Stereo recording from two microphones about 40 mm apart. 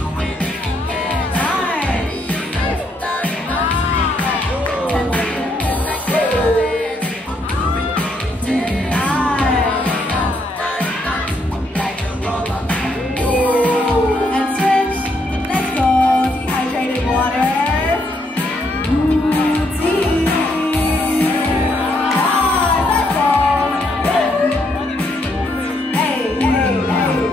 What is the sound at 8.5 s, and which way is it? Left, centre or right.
Music, left.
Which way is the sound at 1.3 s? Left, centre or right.
Left.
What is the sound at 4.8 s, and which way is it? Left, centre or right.
Music, left.